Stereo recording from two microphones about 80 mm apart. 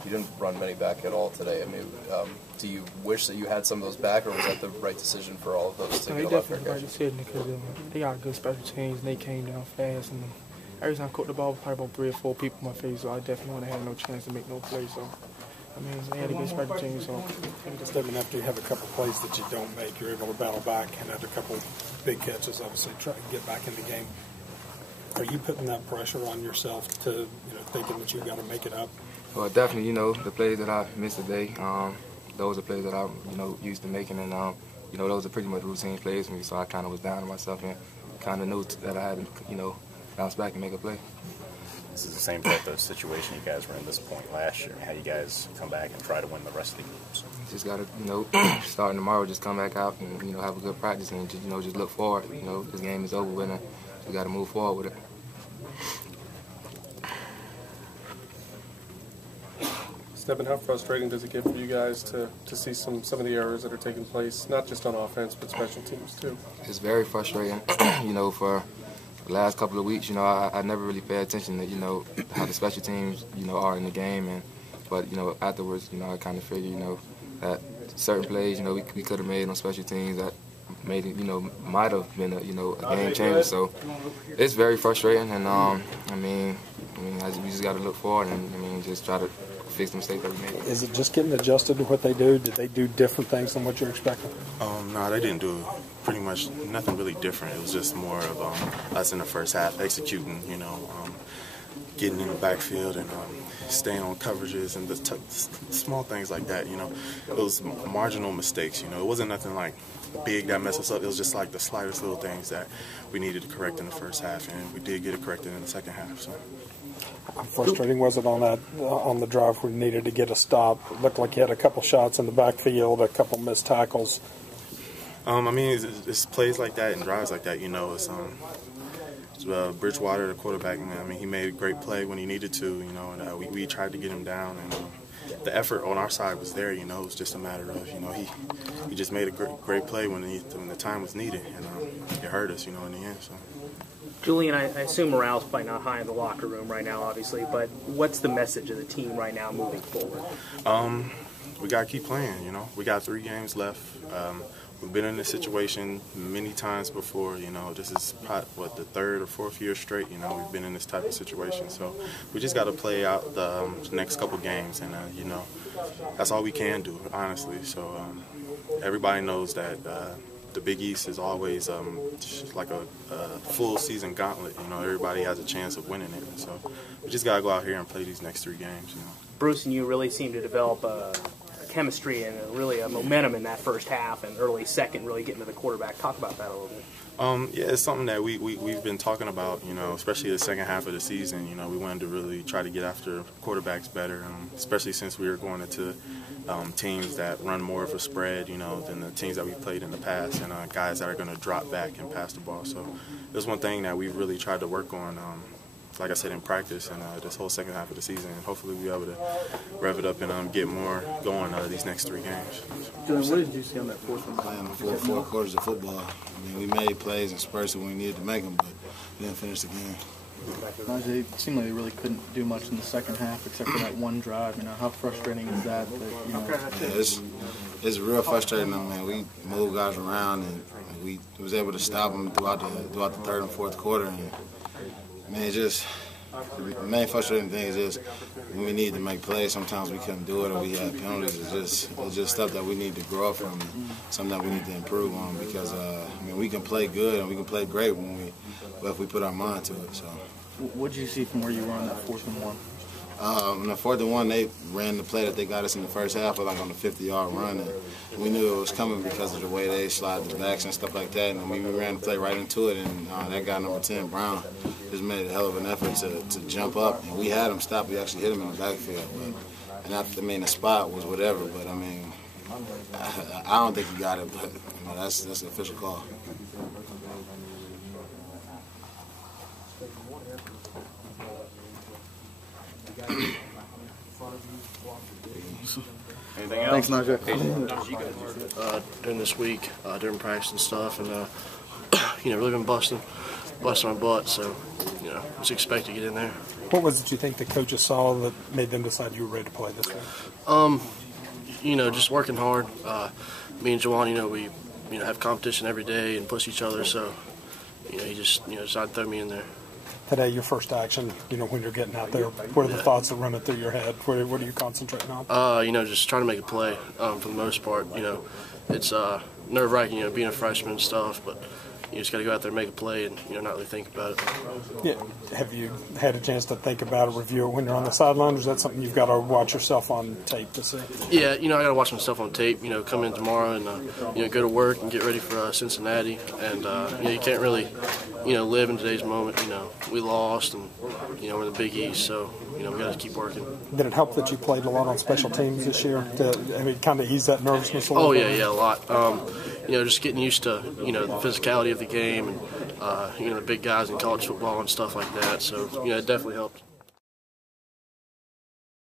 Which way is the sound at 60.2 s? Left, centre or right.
Right.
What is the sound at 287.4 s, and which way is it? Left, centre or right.
A man's voice, centre.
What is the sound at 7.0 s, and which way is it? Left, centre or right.
Speech, centre.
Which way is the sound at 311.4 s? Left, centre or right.
Left.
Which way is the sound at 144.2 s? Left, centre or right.
Right.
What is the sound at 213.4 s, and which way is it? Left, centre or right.
Speech, left.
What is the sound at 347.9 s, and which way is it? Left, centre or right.
A man's voice, centre.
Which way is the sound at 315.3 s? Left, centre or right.
Centre.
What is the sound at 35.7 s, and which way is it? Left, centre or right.
Speech, centre.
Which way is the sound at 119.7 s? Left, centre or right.
Left.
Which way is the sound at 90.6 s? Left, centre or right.
Left.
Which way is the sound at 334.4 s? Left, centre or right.
Centre.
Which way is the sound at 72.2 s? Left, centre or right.
Centre.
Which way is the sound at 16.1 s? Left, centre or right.
Centre.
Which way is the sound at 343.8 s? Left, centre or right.
Left.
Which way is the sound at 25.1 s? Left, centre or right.
Right.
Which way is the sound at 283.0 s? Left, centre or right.
Centre.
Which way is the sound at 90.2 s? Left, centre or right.
Right.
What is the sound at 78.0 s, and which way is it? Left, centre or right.
Speech, centre.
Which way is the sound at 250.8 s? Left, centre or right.
Centre.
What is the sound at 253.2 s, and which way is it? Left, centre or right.
Speech, centre.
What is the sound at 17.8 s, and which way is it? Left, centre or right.
Speech, right.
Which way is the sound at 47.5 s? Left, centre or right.
Centre.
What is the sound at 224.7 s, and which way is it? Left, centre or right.
Speech, centre.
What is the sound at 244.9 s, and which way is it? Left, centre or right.
Speech, centre.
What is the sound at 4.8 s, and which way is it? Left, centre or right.
Speech, right.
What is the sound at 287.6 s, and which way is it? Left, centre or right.
Speech, centre.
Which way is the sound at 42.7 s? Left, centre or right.
Right.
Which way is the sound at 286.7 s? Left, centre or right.
Centre.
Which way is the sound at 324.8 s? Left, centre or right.
Left.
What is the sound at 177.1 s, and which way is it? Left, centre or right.
Speech, centre.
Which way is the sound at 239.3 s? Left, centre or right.
Centre.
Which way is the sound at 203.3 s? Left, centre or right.
Centre.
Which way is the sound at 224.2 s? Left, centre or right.
Centre.